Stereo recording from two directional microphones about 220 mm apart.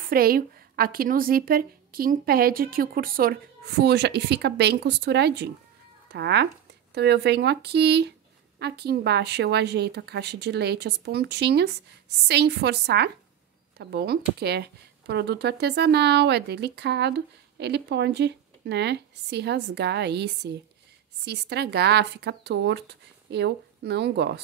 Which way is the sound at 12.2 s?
50° right (ahead or behind).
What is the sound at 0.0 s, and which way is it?
Speech, 40° right (ahead or behind).